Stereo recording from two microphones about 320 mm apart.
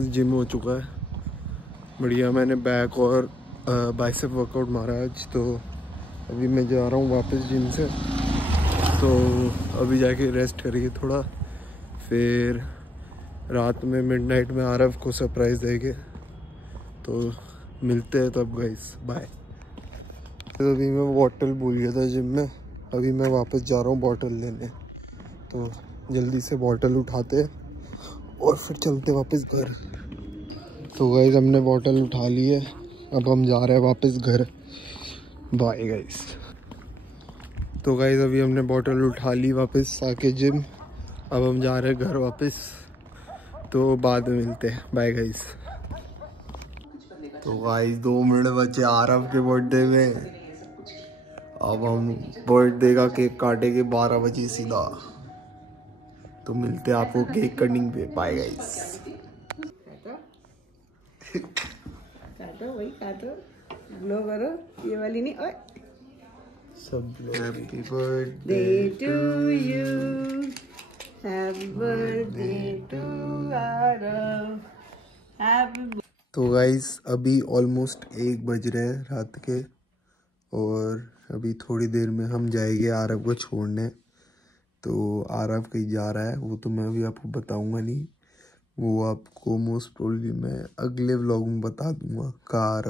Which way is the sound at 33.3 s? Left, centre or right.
Centre.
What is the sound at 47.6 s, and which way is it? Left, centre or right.
Speech, centre.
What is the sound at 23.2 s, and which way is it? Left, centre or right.
Speech, centre.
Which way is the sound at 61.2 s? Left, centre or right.
Centre.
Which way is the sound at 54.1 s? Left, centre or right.
Centre.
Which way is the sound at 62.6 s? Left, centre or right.
Centre.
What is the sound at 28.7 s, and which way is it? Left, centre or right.
Speech, centre.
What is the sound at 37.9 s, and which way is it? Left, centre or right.
Speech, centre.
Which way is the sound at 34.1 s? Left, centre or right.
Centre.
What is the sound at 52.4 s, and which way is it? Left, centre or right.
Speech, centre.